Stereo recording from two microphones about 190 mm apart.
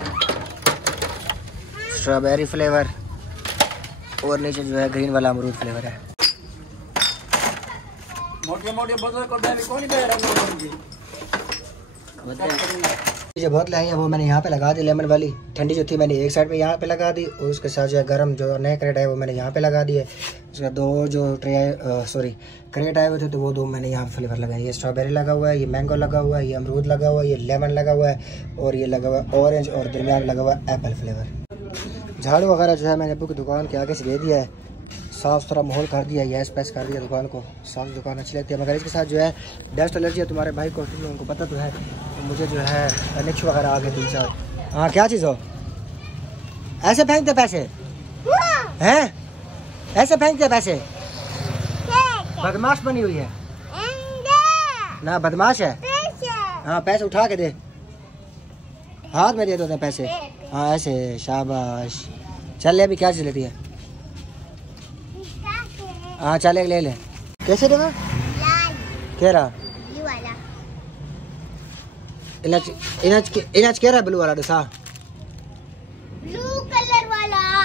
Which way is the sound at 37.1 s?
30° left (ahead or behind).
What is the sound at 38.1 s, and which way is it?
Speech, 10° left (ahead or behind).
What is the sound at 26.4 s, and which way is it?
A man's voice, 15° left (ahead or behind).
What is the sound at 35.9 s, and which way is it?
Speech, 10° left (ahead or behind).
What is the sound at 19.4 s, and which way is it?
Speech, 15° left (ahead or behind).